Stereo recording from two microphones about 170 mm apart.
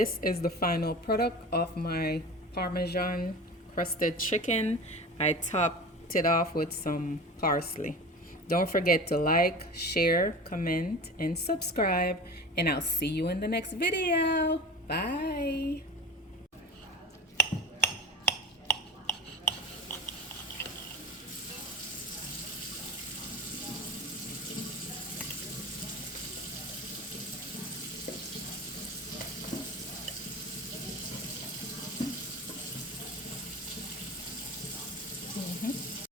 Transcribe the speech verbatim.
This is the final product of my Parmesan crusted chicken. I topped it off with some parsley. Don't forget to like, share, comment, and subscribe. And I'll see you in the next video. Bye.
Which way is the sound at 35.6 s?
55° left (ahead or behind).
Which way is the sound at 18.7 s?
10° left (ahead or behind).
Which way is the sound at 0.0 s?
60° left (ahead or behind).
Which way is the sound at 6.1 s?
60° left (ahead or behind).